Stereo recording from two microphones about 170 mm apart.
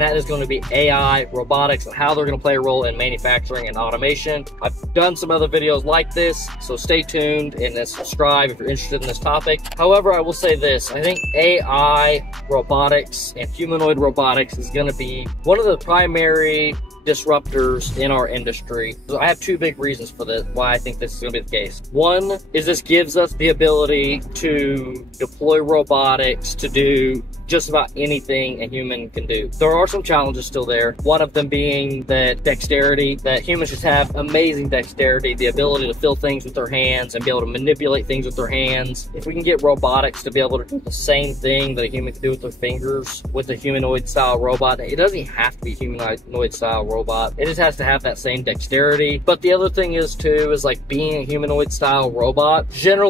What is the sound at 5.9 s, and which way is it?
Speech, centre (ahead or behind).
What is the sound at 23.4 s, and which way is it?
Speech, 20° left (ahead or behind).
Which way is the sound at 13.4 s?
Centre (ahead or behind).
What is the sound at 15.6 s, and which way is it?
Speech, 20° left (ahead or behind).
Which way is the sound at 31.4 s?
Centre (ahead or behind).